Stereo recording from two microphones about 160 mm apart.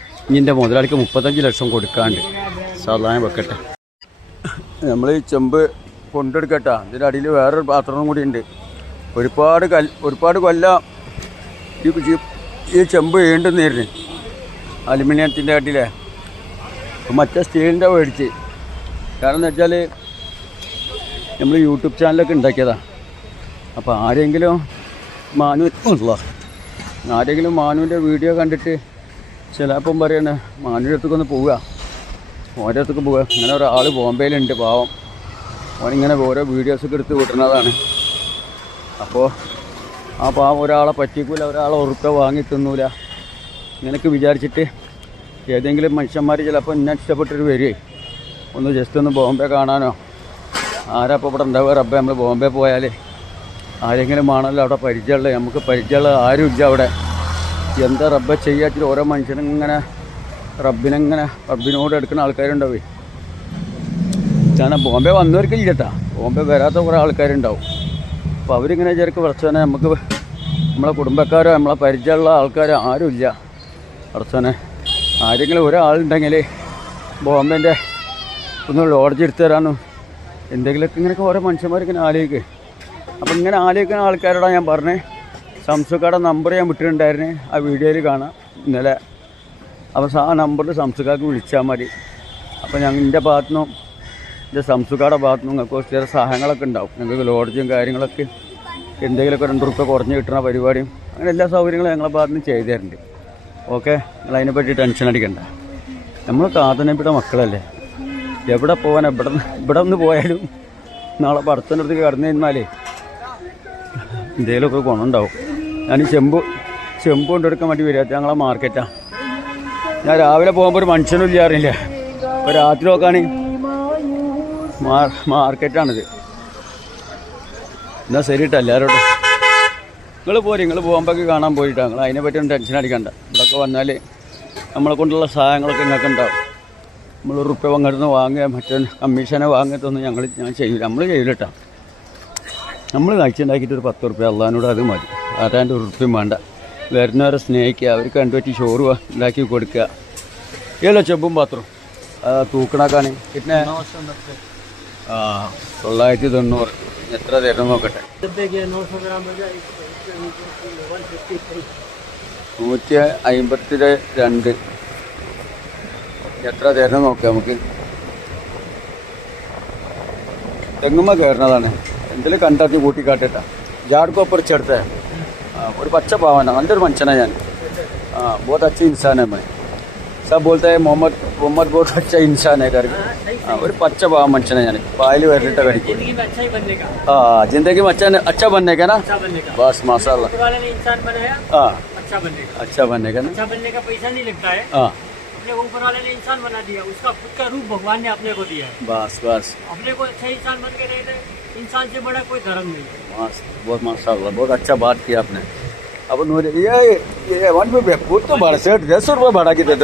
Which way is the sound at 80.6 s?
20° left (ahead or behind).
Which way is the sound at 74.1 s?
20° left (ahead or behind).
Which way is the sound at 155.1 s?
5° left (ahead or behind).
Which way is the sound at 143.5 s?
5° left (ahead or behind).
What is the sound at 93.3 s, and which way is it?
A man's voice, centre (ahead or behind).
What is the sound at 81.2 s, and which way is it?
A man's voice, 5° left (ahead or behind).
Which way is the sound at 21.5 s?
Centre (ahead or behind).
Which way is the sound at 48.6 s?
20° left (ahead or behind).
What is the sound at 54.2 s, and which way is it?
A man's voice, centre (ahead or behind).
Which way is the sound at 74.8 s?
Centre (ahead or behind).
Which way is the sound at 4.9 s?
Centre (ahead or behind).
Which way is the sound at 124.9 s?
10° left (ahead or behind).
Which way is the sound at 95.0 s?
Centre (ahead or behind).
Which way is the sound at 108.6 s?
10° left (ahead or behind).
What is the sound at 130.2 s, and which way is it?
A man's voice, centre (ahead or behind).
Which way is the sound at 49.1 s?
Centre (ahead or behind).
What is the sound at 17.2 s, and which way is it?
A man's voice, centre (ahead or behind).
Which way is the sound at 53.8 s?
20° left (ahead or behind).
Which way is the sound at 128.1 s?
Centre (ahead or behind).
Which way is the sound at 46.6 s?
Centre (ahead or behind).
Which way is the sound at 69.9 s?
Centre (ahead or behind).